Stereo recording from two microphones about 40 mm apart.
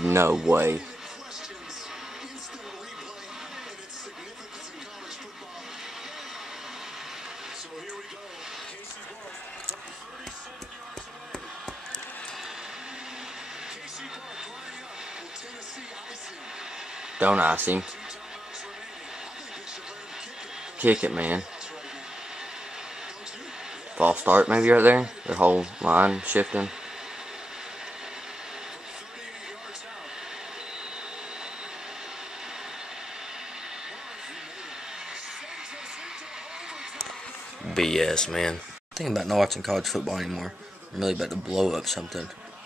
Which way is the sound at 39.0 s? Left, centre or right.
Centre.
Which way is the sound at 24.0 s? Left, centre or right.
Right.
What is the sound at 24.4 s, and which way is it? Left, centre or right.
Speech, right.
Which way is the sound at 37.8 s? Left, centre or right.
Centre.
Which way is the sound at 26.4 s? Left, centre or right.
Right.